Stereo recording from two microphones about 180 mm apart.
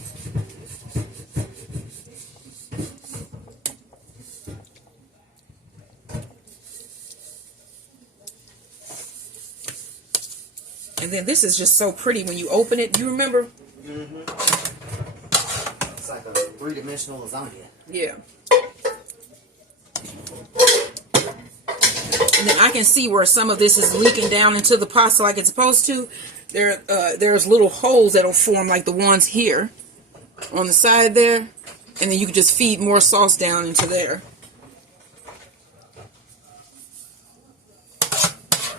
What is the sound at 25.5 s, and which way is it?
Speech, 45° right (ahead or behind).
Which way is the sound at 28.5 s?
60° right (ahead or behind).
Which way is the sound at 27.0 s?
50° right (ahead or behind).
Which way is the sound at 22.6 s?
35° right (ahead or behind).